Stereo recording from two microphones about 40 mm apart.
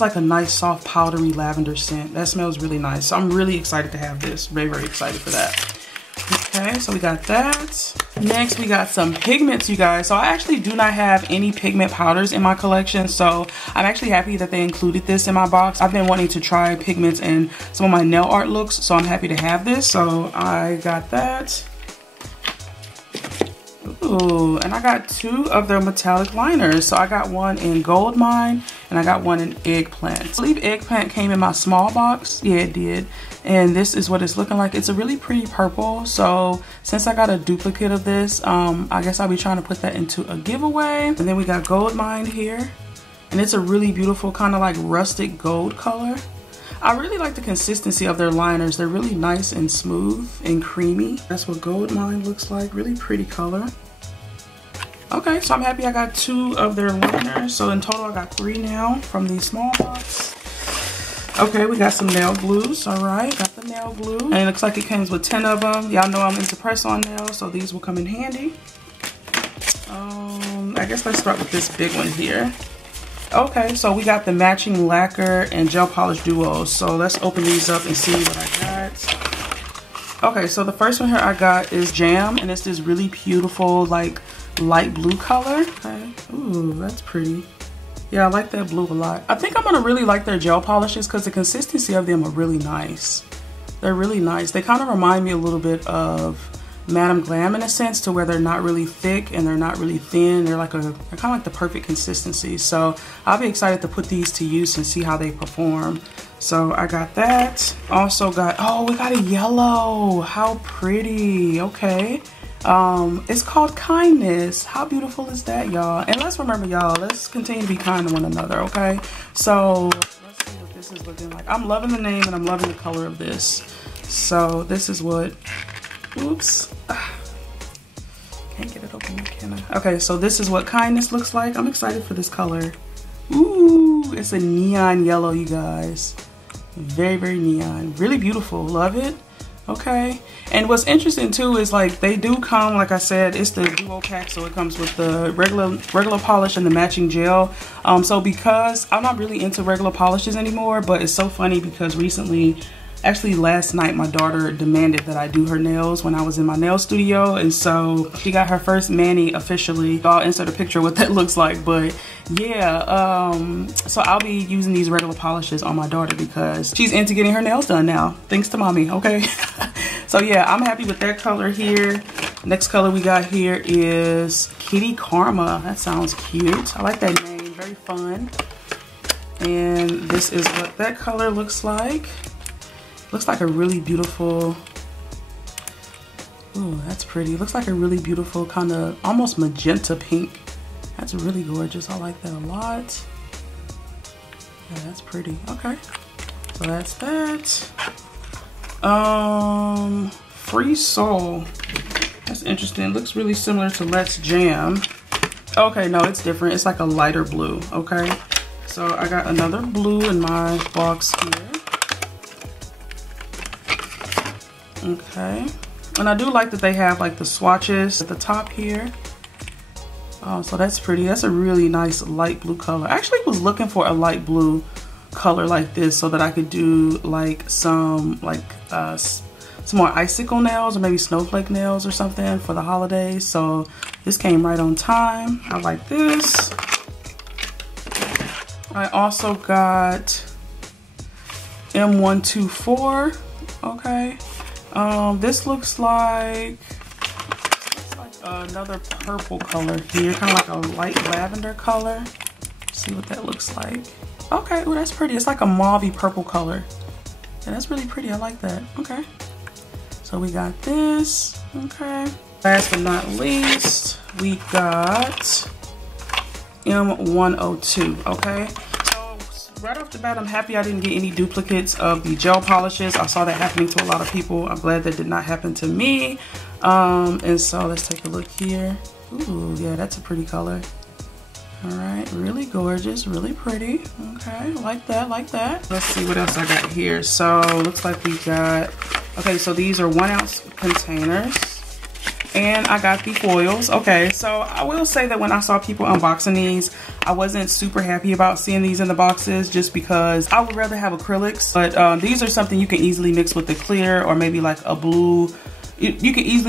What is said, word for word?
like a nice soft powdery lavender scent. That smells really nice. So I'm really excited to have this. Very, very excited for that. Okay, so we got that. Next, we got some pigments, you guys. So I actually do not have any pigment powders in my collection. So I'm actually happy that they included this in my box. I've been wanting to try pigments in some of my nail art looks. So I'm happy to have this. So I got that. Ooh, and I got two of their metallic liners. So I got one in Gold Mine and I got one in Eggplant. I believe Eggplant came in my small box. Yeah, it did. And this is what it's looking like. It's a really pretty purple. So since I got a duplicate of this, um, I guess I'll be trying to put that into a giveaway. And then we got Gold Mine here. And it's a really beautiful kind of like rustic gold color. I really like the consistency of their liners. They're really nice and smooth and creamy. That's what Gold Mine looks like. Really pretty color. Okay, so I'm happy I got two of their liners. So in total, I got three now from the small box. Okay, we got some nail glues. All right, got the nail glue. And it looks like it comes with ten of them. Y'all know I'm into press-on nails, so these will come in handy. Um, I guess let's start with this big one here. Okay, so we got the matching lacquer and gel polish duos. So let's open these up and see what I got. Okay, so the first one here I got is Jam, and it's this really beautiful, like, light blue color. Okay, ooh, that's pretty. Yeah, I like that blue a lot. I think I'm gonna really like their gel polishes because the consistency of them are really nice. They're really nice. They kind of remind me a little bit of Madam Glam in a sense, to where they're not really thick and they're not really thin. They're like a, they're kind of like the perfect consistency. So I'll be excited to put these to use and see how they perform. So I got that. Also got, oh, we got a yellow. How pretty. Okay. Um, it's called Kindness. How beautiful is that, y'all? And let's remember, y'all, let's continue to be kind to one another, okay? So let's see what this is looking like. I'm loving the name and I'm loving the color of this. So this is what, oops. Can't get it open, can I? Okay, so this is what Kindness looks like. I'm excited for this color. Ooh, it's a neon yellow, you guys. Very, very neon. Really beautiful. Love it. Okay, and what's interesting too is like they do come, like I said, it's the duo pack, so it comes with the regular regular polish and the matching gel. Um, so because I'm not really into regular polishes anymore, but it's so funny because recently, actually last night, my daughter demanded that I do her nails when I was in my nail studio, and so she got her first mani officially. I'll insert a picture of what that looks like, but yeah, um, so I'll be using these regular polishes on my daughter because she's into getting her nails done now, thanks to mommy, okay? So yeah, I'm happy with that color here. Next color we got here is Kitty Karma. That sounds cute. I like that name, very fun. And this is what that color looks like. Looks like a really beautiful, ooh, that's pretty. Looks like a really beautiful kind of almost magenta pink. That's really gorgeous. I like that a lot. Yeah, that's pretty. Okay, so that's that. Um, Free Soul. That's interesting. Looks really similar to Let's Jam. Okay, no, it's different. It's like a lighter blue. Okay, so I got another blue in my box here. Okay, and I do like that they have like the swatches at the top here. Oh, so that's pretty. That's a really nice light blue color. I actually was looking for a light blue color like this so that I could do like some like uh, some more icicle nails or maybe snowflake nails or something for the holidays. So this came right on time. I like this. I also got M one two four. Okay. Um, this looks like, looks like another purple color here, kind of like a light lavender color. Let's see what that looks like. Okay, well that's pretty. It's like a mauvey purple color. Yeah, that's really pretty. I like that. Okay. So we got this. Okay. Last but not least, we got M one oh two. Okay. Right off the bat, I'm happy I didn't get any duplicates of the gel polishes. I saw that happening to a lot of people. I'm glad that did not happen to me. Um, and so let's take a look here. Ooh, yeah, that's a pretty color. All right, really gorgeous, really pretty. Okay, like that, like that. Let's see what else I got here. So looks like we got, okay, so these are one ounce containers. And I got the foils. Okay, so I will say that when I saw people unboxing these, I wasn't super happy about seeing these in the boxes just because I would rather have acrylics. But um, these are something you can easily mix with the clear or maybe like a blue. You, you can easily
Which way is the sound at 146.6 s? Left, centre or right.
Centre.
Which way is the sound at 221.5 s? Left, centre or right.
Centre.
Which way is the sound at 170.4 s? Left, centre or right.
Centre.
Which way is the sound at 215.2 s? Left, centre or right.
Centre.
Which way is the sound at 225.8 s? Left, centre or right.
Left.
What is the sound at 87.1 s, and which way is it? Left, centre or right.
Speech, centre.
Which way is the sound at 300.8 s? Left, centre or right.
Left.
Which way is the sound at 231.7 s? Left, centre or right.
Left.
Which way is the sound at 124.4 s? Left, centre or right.
Centre.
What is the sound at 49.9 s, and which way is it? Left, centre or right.
Speech, centre.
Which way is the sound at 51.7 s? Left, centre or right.
Centre.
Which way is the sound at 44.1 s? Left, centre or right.
Left.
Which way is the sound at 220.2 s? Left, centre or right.
Left.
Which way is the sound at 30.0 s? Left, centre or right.
Left.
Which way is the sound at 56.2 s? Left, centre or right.
Centre.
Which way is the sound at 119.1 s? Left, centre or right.
Left.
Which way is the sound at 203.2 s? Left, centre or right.
Left.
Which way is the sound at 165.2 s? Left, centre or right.
Left.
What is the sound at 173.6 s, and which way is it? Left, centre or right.
Speech, left.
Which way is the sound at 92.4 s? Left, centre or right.
Left.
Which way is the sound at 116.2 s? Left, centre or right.
Left.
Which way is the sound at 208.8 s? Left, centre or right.
Centre.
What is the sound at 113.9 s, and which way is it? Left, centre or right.
Speech, left.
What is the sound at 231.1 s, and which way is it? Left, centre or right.
Speech, centre.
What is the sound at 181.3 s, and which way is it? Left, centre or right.
Speech, centre.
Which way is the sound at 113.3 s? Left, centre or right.
Left.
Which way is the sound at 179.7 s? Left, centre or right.
Centre.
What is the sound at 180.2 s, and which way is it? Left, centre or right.
Speech, centre.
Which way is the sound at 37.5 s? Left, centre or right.
Centre.